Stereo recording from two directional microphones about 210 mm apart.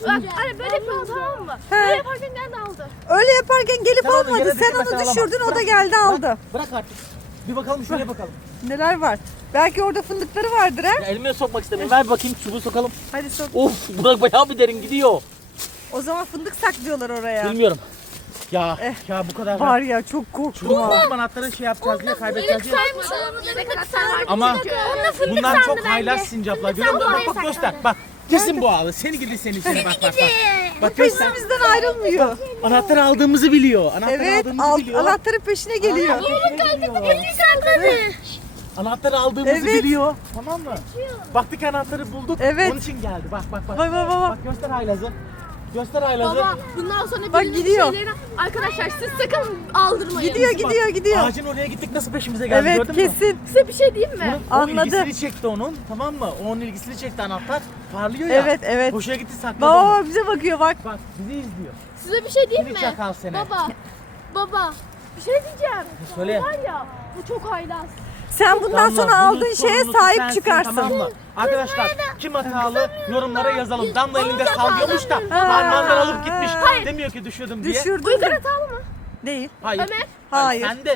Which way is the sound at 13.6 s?
20° right (ahead or behind).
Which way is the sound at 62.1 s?
20° left (ahead or behind).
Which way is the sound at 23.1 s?
15° left (ahead or behind).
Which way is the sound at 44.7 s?
20° left (ahead or behind).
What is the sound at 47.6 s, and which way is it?
Speech, 5° left (ahead or behind).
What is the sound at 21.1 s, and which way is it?
Speech, 5° left (ahead or behind).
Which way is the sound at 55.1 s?
5° right (ahead or behind).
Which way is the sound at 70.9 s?
20° right (ahead or behind).